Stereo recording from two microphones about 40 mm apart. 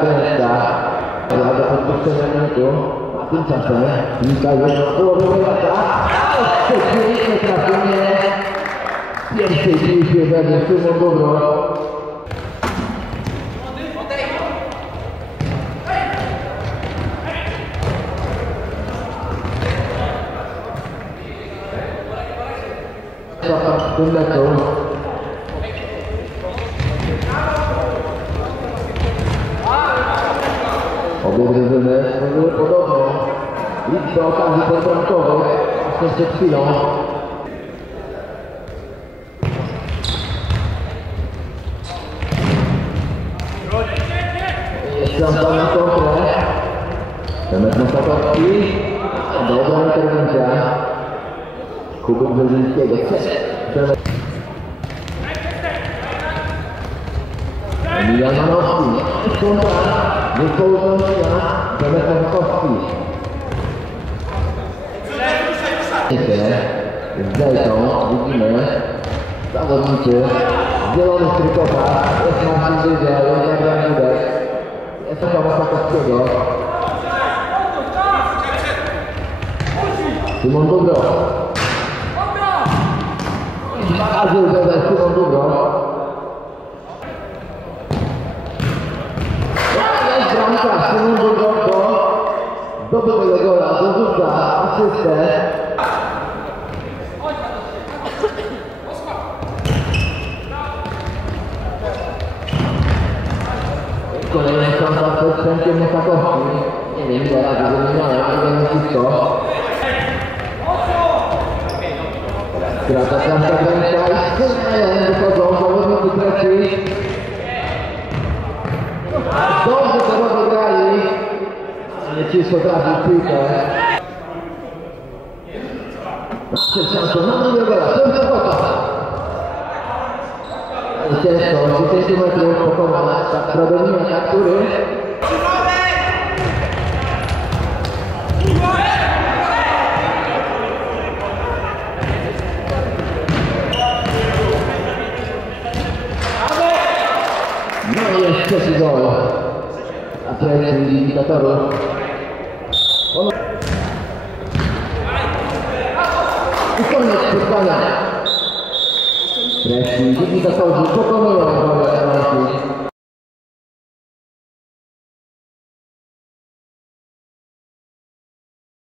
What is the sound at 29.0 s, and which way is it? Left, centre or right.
Music, centre.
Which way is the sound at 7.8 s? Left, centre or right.
Left.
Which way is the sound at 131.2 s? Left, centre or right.
Right.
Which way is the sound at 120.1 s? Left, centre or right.
Right.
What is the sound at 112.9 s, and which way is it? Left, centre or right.
Speech, centre.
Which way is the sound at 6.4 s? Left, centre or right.
Centre.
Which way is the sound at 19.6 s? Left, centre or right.
Centre.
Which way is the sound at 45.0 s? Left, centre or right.
Centre.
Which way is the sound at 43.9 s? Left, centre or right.
Centre.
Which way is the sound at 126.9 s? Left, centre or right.
Right.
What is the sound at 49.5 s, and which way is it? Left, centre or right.
A man's voice, centre.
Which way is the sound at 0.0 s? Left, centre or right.
Centre.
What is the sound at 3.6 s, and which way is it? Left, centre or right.
Speech, centre.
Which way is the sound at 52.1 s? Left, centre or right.
Centre.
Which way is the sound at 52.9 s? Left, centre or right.
Right.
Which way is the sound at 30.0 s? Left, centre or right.
Centre.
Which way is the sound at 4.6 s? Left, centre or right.
Centre.